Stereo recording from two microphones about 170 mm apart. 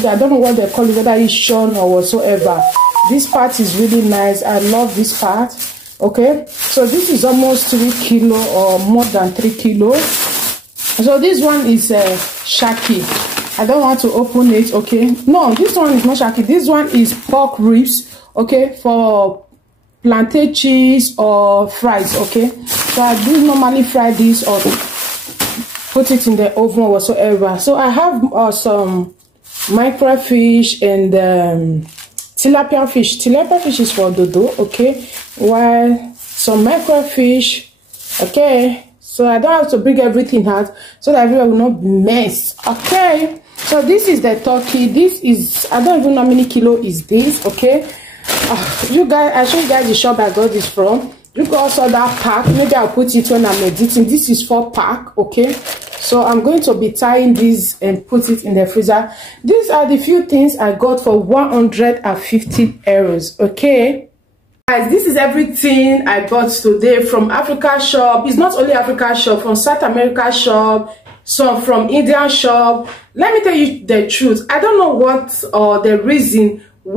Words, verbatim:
I don't know what they call it, whether it's Sean or whatsoever. This part is really nice. I love this part. Okay, so this is almost three kilo or more than three kilo. So this one is uh, shaki. I don't want to open it. Okay, no, this one is not shaki. This one is pork ribs. Okay, for plantain cheese or fries. Okay, so I do normally fry this or put it in the oven or whatsoever. So I have uh, some microfish and um, tilapia fish. Tilapia fish is for dodo. Okay, while some microfish. Okay, so I don't have to bring everything out so that everyone will not mess. Okay, so this is the turkey. This is, I don't even know how many kilo is this. Okay, uh, you guys, I show you guys the shop I got this from. You can also that pack. Maybe I'll put it when I'm editing. This is four pack. Okay, so I'm going to be tying this and put it in the freezer. These are the few things I got for one hundred fifty euros. Okay, guys, this is everything I got today from Africa shop. It's not only Africa shop, from South America shop, some from Indian shop. Let me tell you the truth. I don't know what or the reason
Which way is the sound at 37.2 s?
30° right (ahead or behind).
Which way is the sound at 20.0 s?
25° right (ahead or behind).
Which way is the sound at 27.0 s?
25° right (ahead or behind).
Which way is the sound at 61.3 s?
Centre (ahead or behind).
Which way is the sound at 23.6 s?
25° right (ahead or behind).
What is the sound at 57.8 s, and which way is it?
Speech, 15° right (ahead or behind).